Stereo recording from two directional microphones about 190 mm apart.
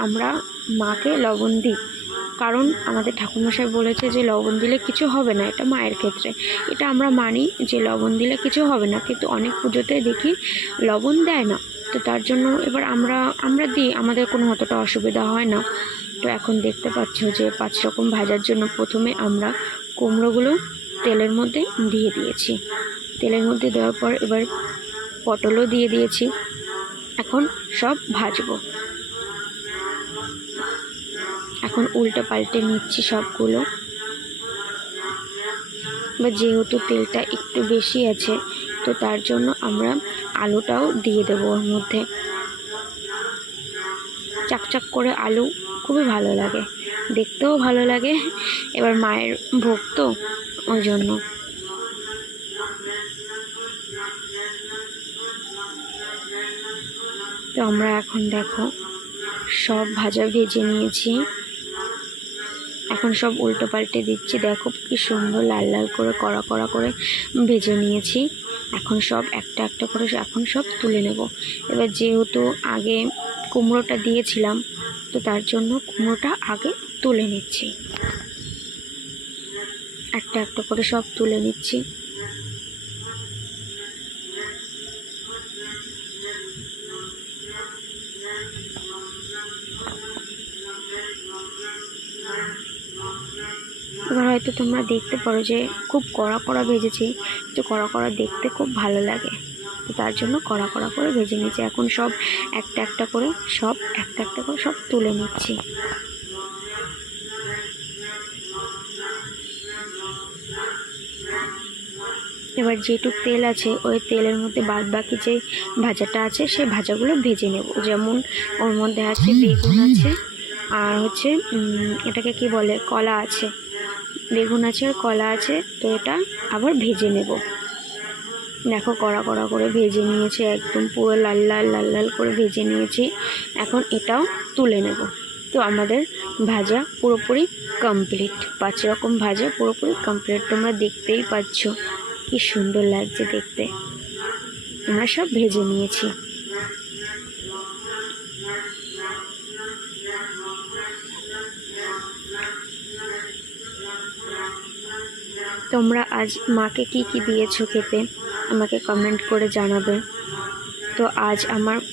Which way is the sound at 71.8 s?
5° right (ahead or behind).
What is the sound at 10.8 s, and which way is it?
Speech, 10° right (ahead or behind).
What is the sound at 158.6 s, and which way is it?
Speech, 10° right (ahead or behind).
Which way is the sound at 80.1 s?
15° right (ahead or behind).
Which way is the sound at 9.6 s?
30° right (ahead or behind).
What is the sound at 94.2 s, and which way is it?
Speech, 15° right (ahead or behind).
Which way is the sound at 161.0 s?
15° right (ahead or behind).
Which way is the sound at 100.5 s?
10° right (ahead or behind).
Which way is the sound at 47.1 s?
10° right (ahead or behind).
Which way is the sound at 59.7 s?
20° right (ahead or behind).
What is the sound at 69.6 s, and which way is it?
Speech, 15° right (ahead or behind).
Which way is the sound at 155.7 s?
10° right (ahead or behind).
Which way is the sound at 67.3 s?
Centre (ahead or behind).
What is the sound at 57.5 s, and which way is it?
Speech, 15° right (ahead or behind).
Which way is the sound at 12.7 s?
20° right (ahead or behind).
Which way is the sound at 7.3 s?
10° right (ahead or behind).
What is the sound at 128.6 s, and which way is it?
Speech, 15° right (ahead or behind).